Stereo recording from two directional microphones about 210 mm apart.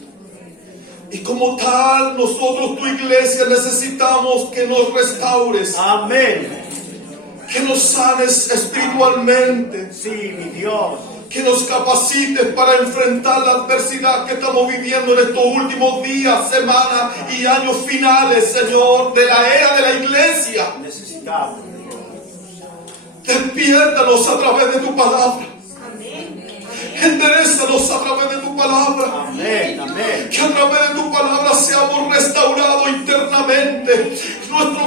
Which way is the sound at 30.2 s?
45° right (ahead or behind).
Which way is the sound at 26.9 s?
45° right (ahead or behind).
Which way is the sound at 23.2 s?
45° right (ahead or behind).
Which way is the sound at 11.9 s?
45° right (ahead or behind).